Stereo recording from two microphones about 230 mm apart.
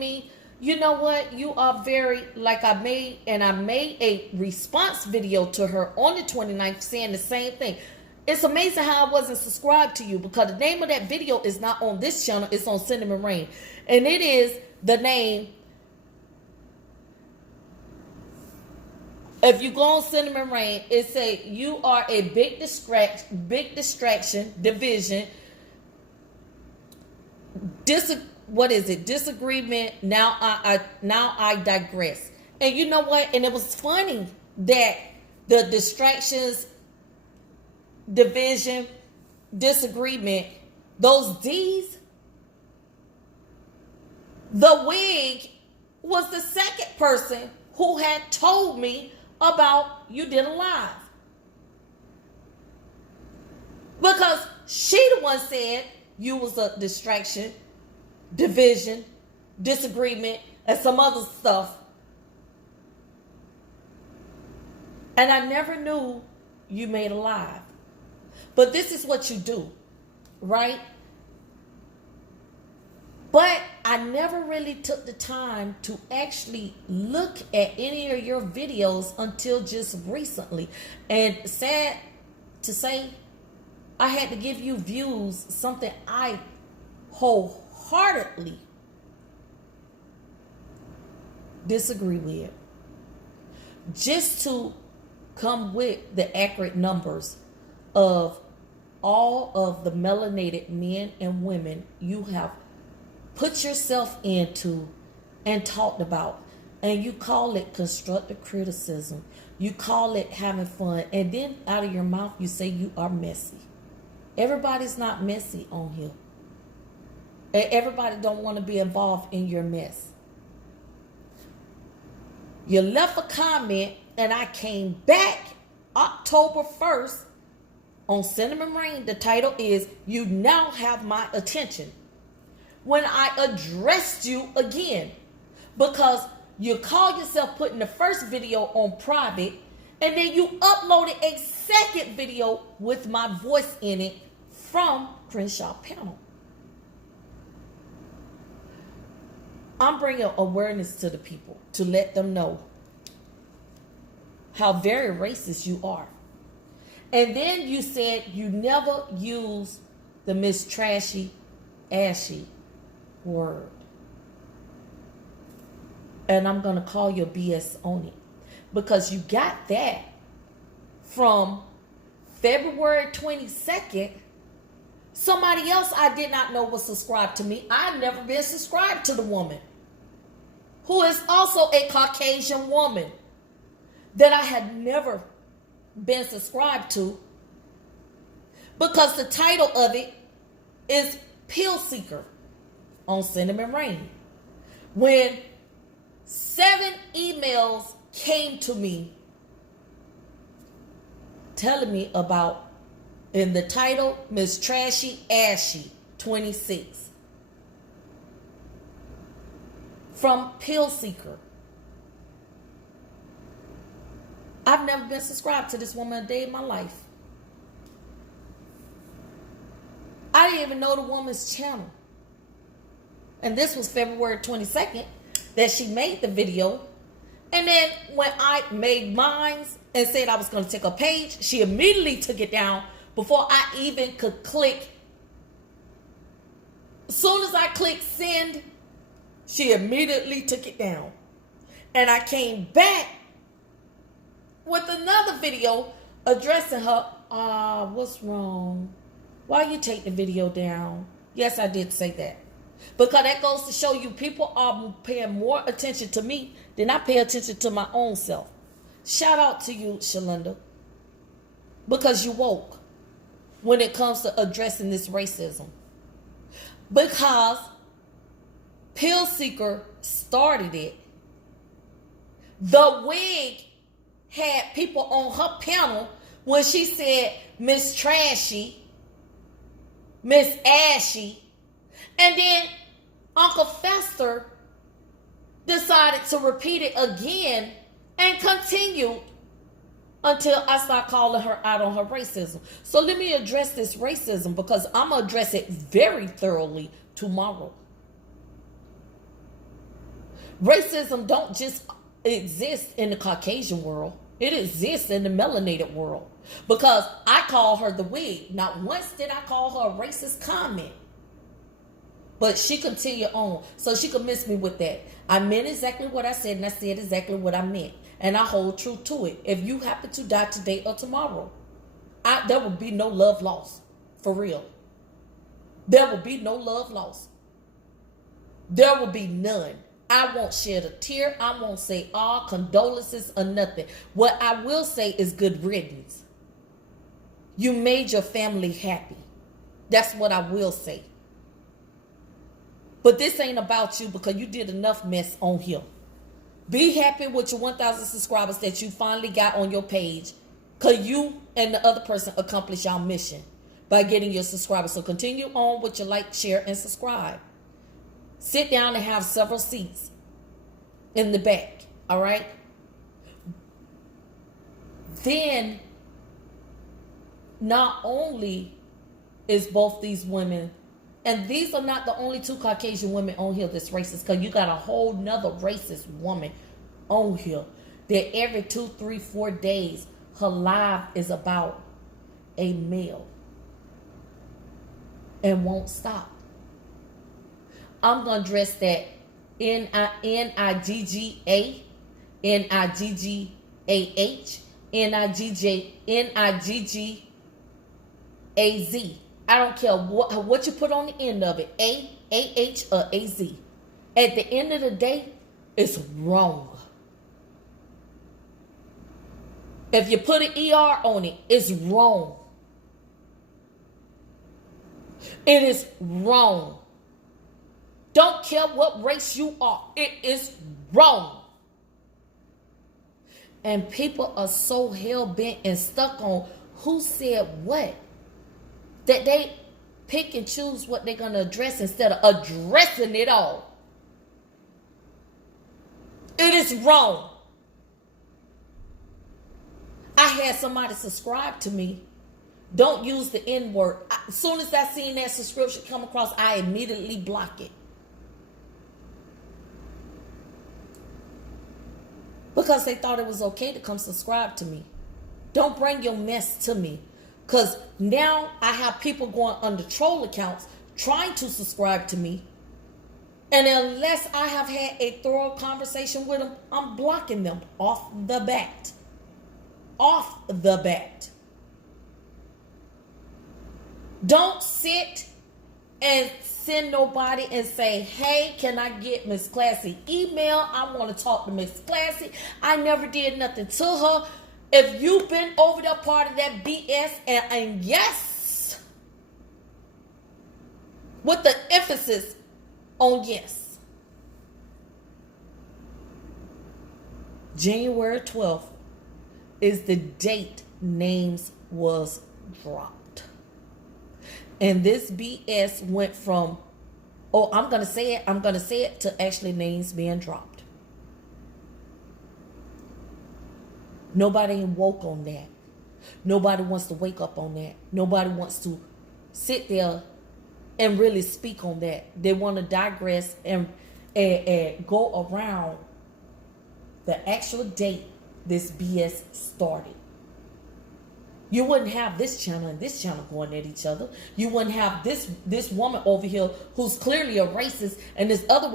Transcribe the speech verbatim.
me, you know what, you are very, like I made, and I made a response video to her on the twenty-ninth saying the same thing. It's amazing how I wasn't subscribed to you, because the name of that video is not on this channel, it's on Cinnamon Rain. And it is the name, if you go on Cinnamon Rain, it say you are a big distract, big distraction, division, dis what is it? Disagreement. Now I, I now I digress. And you know what? And it was funny that the distractions, division, disagreement, those D's, the wig was the second person who had told me about you did a live. Because she the one said you was a distraction, division, disagreement, and some other stuff. And I never knew you made a live. But this is what you do, right? But I never really took the time to actually look at any of your videos until just recently. And sad to say, I had to give you views, something I wholeheartedly disagree with, just to come with the accurate numbers of all of the melanated men and women you have put yourself into and talked about. And you call it constructive criticism. You call it having fun. And then out of your mouth, you say you are messy. Everybody's not messy on here. And everybody don't want to be involved in your mess. You left a comment, and I came back October first on Cinnamon Rain. The title is, You Now Have My Attention. When I addressed you again, because you call yourself putting the first video on private, and then you uploaded a second video with my voice in it from Crenshaw Panel. I'm bringing awareness to the people to let them know how very racist you are. And then you said you never use the Miss Trashy, Ashy word. And I'm going to call your B S on it. Because you got that from February twenty-second. Somebody else I did not know was subscribed to me. I've never been subscribed to the woman, who is also a Caucasian woman that I had never been subscribed to, because the title of it is Pill Seeker on Cinnamon Rain. When seven emails came to me telling me about, in the title, Miss Trashy Ashy twenty-six from Pill Seeker. I've never been subscribed to this woman a day in my life. I didn't even know the woman's channel. And this was February twenty-second that she made the video. And then when I made mine and said I was going to take a page, she immediately took it down before I even could click. As soon as I clicked send, she immediately took it down. And I came back with another video addressing her. Ah, uh, what's wrong? Why you take the video down? Yes, I did say that. Because that goes to show you people are paying more attention to me than I pay attention to my own self. Shout out to you, Shalinda. Because you woke when it comes to addressing this racism. Because Pill Seeker started it. The wig had people on her panel when she said Miss Trashy, Miss Ashy, And then Uncle Fester decided to repeat it again and continued until I start calling her out on her racism. So let me address this racism, because I'm going to address it very thoroughly tomorrow. Racism don't just exist in the Caucasian world. It exists in the melanated world. Because I call her the wig. Not once did I call her a racist comment. But she continued on. So she could miss me with that. I meant exactly what I said, and I said exactly what I meant. And I hold true to it. If you happen to die today or tomorrow, I, there will be no love lost. For real. There will be no love lost. There will be none. I won't shed a tear. I won't say all condolences or nothing. What I will say is good riddance. You made your family happy. That's what I will say. But this ain't about you, because you did enough mess on here. Be happy with your one thousand subscribers that you finally got on your page, because you and the other person accomplished your mission by getting your subscribers. So continue on with your like, share, and subscribe. Sit down and have several seats in the back. All right? Then, not only is both these women, and these are not the only two Caucasian women on here that's racist, because you got a whole nother racist woman on here that every two, three, four days, her life is about a male and won't stop. I'm going to address that N I G G A, N I G G A H, N I G G A Z. I don't care what, what you put on the end of it, A, A H, or A Z. At the end of the day, it's wrong. If you put an E R on it, it's wrong. It is wrong. Don't care what race you are. It is wrong. And people are so hell-bent and stuck on who said what, that they pick and choose what they're going to address instead of addressing it all. It is wrong. I had somebody subscribe to me. Don't use the N-word. As soon as I seen that subscription come across, I immediately block it. Because they thought it was okay to come subscribe to me. Don't bring your mess to me. Because now I have people going under troll accounts trying to subscribe to me. And unless I have had a thorough conversation with them, I'm blocking them off the bat. Off the bat. Don't sit and send nobody and say, hey, can I get Miss Classy email? I want to talk to Miss Classy. I never did nothing to her. If you've been over there part of that B S, and, and yes, with the emphasis on yes. January twelfth is the date names was dropped. And this B S went from, oh, I'm going to say it, I'm going to say it, to actually names being dropped. Nobody ain't woke on that. Nobody wants to wake up on that. Nobody wants to sit there and really speak on that. They want to digress and, and, and go around the actual date this B S started. You wouldn't have this channel and this channel going at each other. You wouldn't have this, this woman over here who's clearly a racist and this other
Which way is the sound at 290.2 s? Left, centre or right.
Right.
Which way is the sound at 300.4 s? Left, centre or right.
Right.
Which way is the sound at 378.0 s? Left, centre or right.
Right.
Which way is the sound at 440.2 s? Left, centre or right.
Right.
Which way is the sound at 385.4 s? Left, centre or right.
Right.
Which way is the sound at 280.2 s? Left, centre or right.
Right.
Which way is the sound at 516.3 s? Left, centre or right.
Right.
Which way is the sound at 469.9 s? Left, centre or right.
Right.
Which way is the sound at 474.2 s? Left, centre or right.
Right.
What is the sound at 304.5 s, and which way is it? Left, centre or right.
A woman's voice, right.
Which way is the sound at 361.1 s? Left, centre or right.
Right.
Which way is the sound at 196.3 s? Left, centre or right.
Right.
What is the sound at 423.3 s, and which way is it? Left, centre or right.
A woman's voice, right.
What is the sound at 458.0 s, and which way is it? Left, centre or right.
A woman's voice, right.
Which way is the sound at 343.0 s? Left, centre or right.
Right.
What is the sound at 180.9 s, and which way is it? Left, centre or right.
A woman's voice, right.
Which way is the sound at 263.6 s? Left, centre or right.
Right.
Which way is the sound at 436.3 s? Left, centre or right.
Right.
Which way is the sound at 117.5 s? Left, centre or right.
Right.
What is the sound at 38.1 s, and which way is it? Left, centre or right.
A woman's voice, right.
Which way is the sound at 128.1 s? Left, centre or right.
Right.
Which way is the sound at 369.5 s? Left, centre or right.
Right.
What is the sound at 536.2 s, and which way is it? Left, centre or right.
A woman's voice, right.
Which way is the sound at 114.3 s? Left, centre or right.
Right.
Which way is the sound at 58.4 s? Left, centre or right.
Right.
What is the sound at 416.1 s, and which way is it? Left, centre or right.
A woman's voice, right.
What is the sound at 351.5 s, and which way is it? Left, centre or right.
A woman's voice, right.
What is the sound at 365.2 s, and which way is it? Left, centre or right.
A woman's voice, right.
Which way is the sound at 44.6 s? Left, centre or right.
Right.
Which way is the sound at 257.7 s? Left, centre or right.
Right.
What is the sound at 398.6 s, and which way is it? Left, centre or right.
A woman's voice, right.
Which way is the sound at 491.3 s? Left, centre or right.
Right.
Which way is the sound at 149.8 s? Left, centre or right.
Right.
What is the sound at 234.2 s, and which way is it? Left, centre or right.
Speech, right.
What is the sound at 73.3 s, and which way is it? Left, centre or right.
A woman's voice, right.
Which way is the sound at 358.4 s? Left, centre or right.
Right.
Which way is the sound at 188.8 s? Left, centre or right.
Right.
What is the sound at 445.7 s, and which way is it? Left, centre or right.
A woman's voice, right.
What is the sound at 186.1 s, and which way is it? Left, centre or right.
A woman's voice, right.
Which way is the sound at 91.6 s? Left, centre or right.
Right.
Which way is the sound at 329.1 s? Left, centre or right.
Right.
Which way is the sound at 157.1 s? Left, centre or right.
Right.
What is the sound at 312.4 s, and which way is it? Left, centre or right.
A woman's voice, right.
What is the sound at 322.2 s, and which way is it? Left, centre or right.
A woman's voice, right.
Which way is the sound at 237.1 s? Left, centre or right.
Right.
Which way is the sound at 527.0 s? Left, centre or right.
Right.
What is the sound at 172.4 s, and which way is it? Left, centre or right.
A woman's voice, right.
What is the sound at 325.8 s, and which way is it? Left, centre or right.
A woman's voice, right.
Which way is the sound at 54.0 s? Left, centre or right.
Right.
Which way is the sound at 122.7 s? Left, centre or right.
Right.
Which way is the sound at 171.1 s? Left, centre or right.
Right.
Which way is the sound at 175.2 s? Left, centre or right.
Right.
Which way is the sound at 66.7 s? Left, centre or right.
Right.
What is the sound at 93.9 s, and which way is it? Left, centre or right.
Speech, right.